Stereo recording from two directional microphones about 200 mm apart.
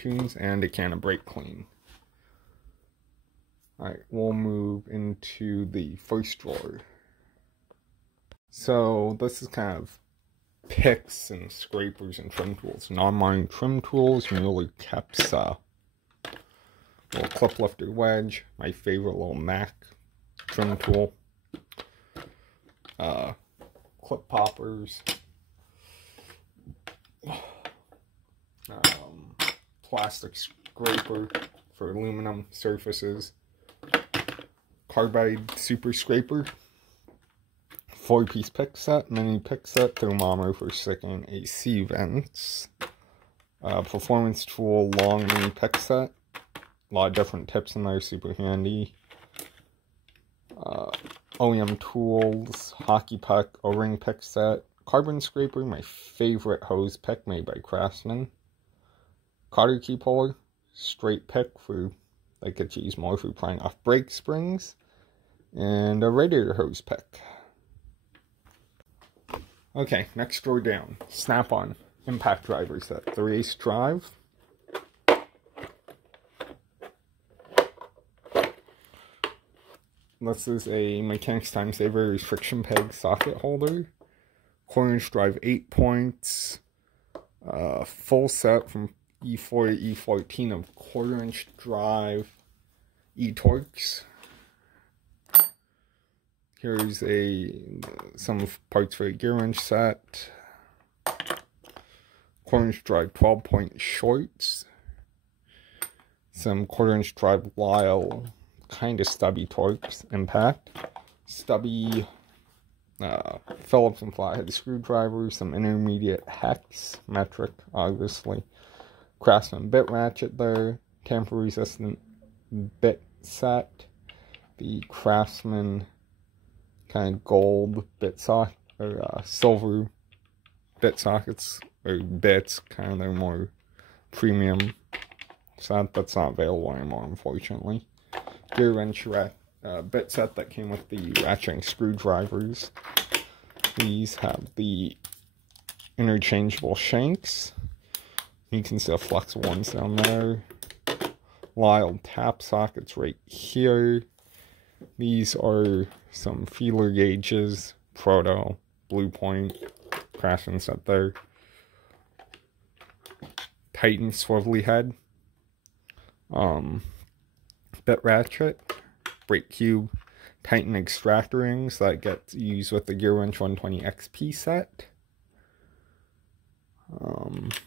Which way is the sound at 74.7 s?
Centre (ahead or behind).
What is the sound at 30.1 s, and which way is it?
Speech, 45° right (ahead or behind).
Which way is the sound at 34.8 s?
45° right (ahead or behind).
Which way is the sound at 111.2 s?
30° right (ahead or behind).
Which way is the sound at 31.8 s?
40° right (ahead or behind).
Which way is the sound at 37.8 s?
30° right (ahead or behind).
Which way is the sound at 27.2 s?
45° right (ahead or behind).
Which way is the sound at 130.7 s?
45° right (ahead or behind).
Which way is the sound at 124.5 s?
20° right (ahead or behind).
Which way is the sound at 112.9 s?
40° right (ahead or behind).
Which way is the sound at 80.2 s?
25° right (ahead or behind).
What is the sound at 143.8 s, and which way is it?
Speech, 30° right (ahead or behind).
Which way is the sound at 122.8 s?
25° right (ahead or behind).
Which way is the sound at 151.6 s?
35° right (ahead or behind).